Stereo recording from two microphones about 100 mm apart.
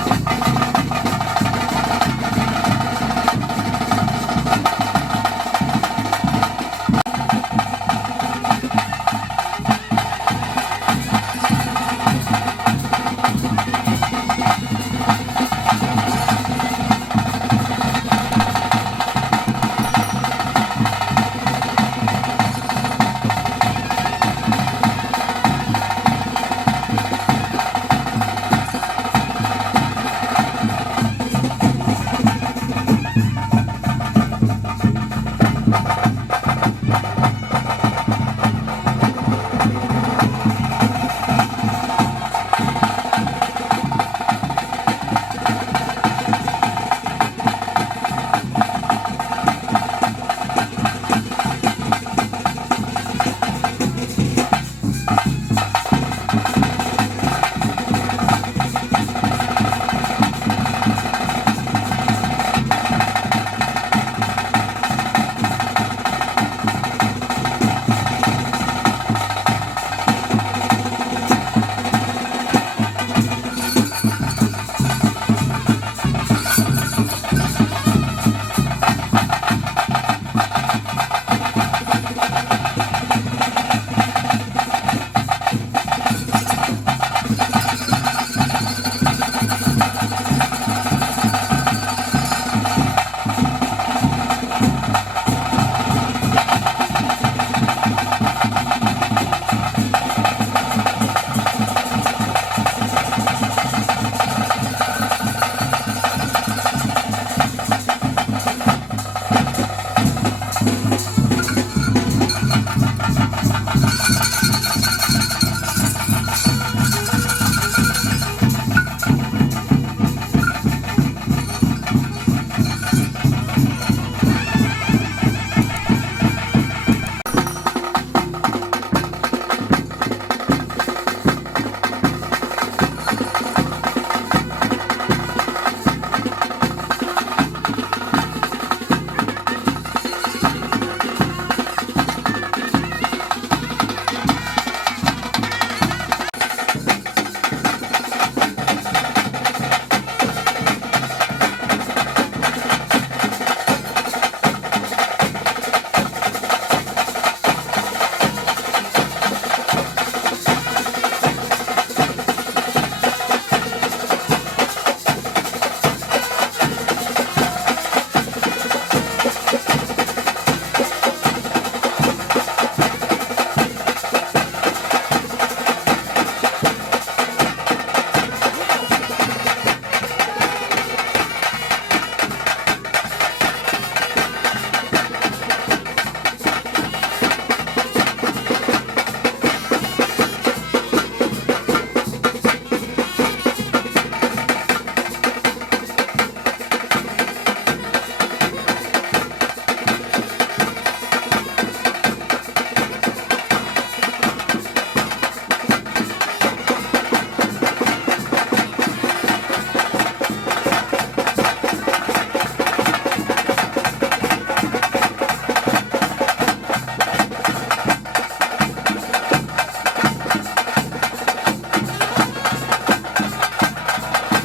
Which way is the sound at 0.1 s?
15° right (ahead or behind).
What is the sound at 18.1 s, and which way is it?
Music, 5° left (ahead or behind).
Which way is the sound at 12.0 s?
10° left (ahead or behind).